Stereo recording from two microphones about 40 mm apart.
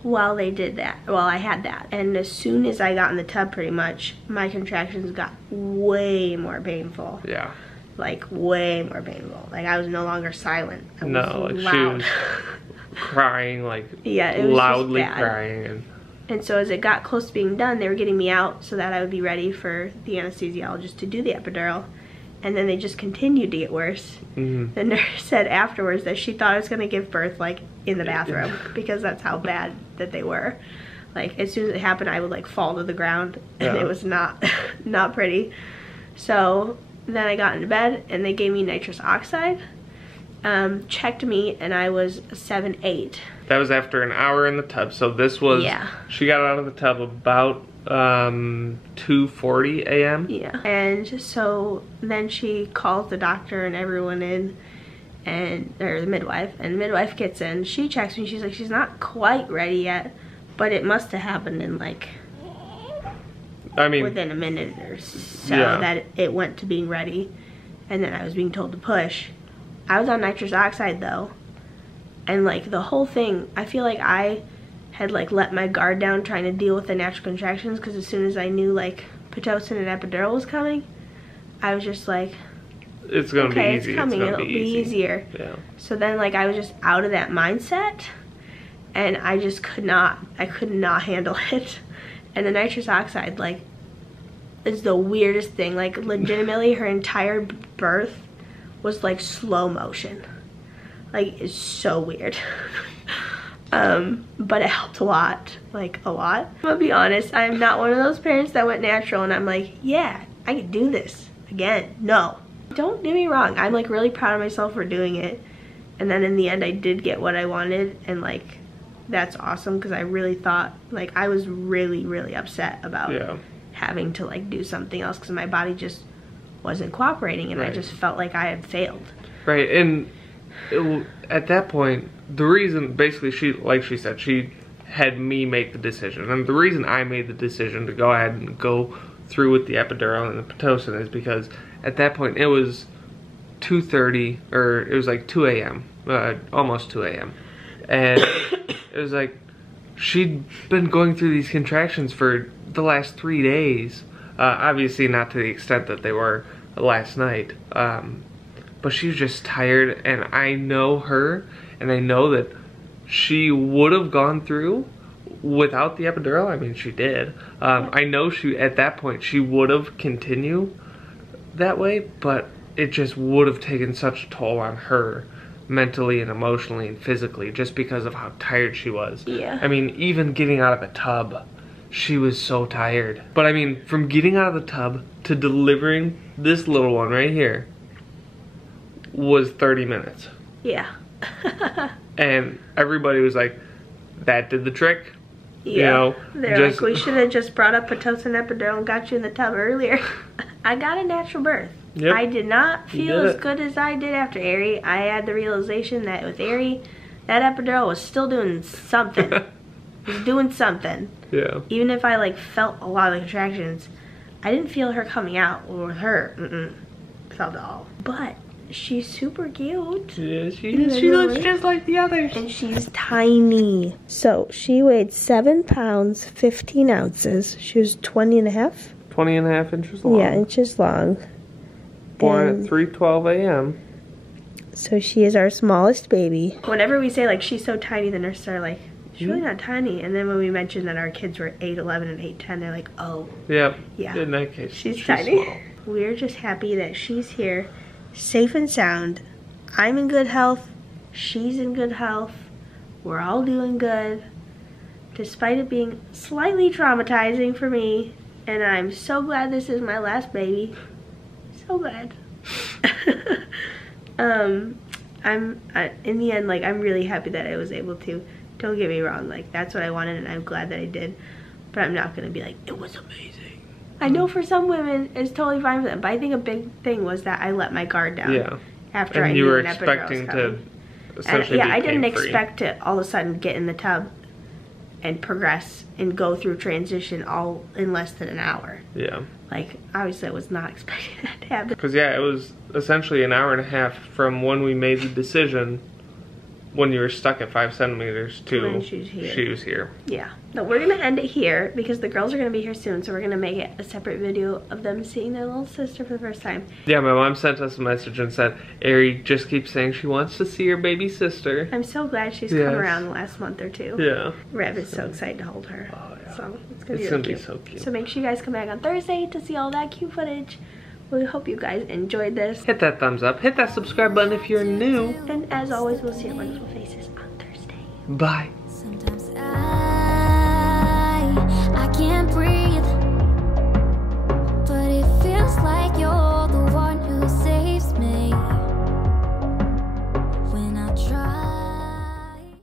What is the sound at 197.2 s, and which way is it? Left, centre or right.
A woman's voice, centre.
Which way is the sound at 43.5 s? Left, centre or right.
Centre.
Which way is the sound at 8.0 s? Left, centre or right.
Centre.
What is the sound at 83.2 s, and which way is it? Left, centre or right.
Speech, centre.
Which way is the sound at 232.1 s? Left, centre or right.
Left.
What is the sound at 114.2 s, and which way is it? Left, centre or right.
Speech, centre.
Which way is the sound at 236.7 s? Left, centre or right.
Centre.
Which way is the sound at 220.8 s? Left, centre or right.
Centre.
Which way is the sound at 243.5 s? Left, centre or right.
Centre.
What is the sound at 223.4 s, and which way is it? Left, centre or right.
Speech, left.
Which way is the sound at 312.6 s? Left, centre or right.
Centre.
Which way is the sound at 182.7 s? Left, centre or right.
Centre.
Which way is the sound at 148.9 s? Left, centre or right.
Centre.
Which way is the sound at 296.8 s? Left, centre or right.
Centre.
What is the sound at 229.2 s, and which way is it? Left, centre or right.
Speech, centre.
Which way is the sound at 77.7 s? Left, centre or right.
Centre.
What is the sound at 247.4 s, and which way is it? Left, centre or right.
Speech, centre.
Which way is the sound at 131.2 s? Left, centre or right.
Centre.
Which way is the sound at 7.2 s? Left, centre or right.
Centre.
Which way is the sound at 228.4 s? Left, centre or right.
Left.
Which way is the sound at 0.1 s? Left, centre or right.
Centre.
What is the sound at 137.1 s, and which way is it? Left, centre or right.
Speech, centre.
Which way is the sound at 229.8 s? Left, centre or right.
Left.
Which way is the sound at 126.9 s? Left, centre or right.
Centre.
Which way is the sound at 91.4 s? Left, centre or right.
Centre.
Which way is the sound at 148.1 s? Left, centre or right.
Centre.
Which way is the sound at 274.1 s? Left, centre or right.
Centre.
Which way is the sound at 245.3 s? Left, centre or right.
Centre.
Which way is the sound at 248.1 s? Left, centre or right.
Left.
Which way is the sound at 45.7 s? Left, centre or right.
Centre.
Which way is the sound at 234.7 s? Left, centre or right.
Left.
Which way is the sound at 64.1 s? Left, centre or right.
Centre.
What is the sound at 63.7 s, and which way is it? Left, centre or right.
A man's voice, centre.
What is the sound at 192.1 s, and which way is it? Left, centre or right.
A woman's voice, centre.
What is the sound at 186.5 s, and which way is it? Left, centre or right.
Speech, centre.